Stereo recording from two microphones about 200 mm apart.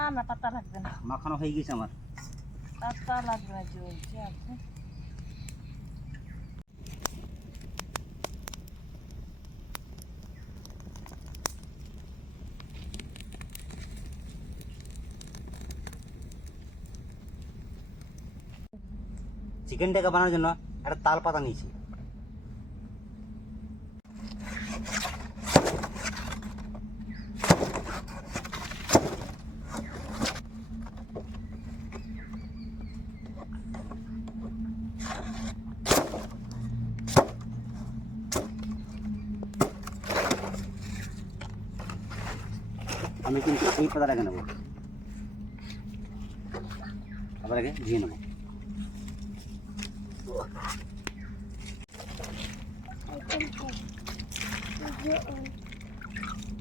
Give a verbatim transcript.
না পাতা লাগবে না, মাখানো হয়ে গেছে আমার, পাতা লাগবে না চলছে আছে। চিকেনটাকে বানানোর জন্য একটা তাল পাতা নিয়েছি। আমি কিন্তু এই পাতাটাকে নেব, পাতাটাকে ধুয়ে নেব।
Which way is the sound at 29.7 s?
Centre (ahead or behind).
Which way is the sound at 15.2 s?
60° left (ahead or behind).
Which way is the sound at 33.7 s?
Centre (ahead or behind).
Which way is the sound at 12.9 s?
40° left (ahead or behind).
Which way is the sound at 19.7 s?
20° left (ahead or behind).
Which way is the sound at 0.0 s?
10° left (ahead or behind).